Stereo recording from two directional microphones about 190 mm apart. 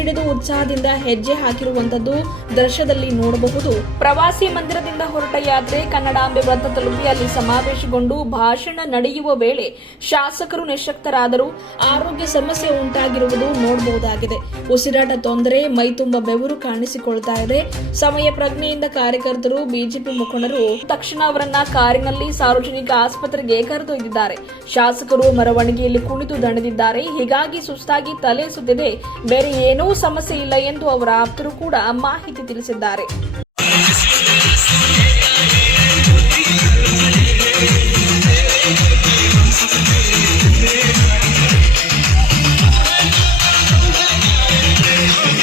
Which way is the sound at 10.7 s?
25° left (ahead or behind).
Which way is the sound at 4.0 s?
25° left (ahead or behind).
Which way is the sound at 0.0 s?
25° left (ahead or behind).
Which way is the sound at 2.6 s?
25° left (ahead or behind).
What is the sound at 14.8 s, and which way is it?
Speech, 25° left (ahead or behind).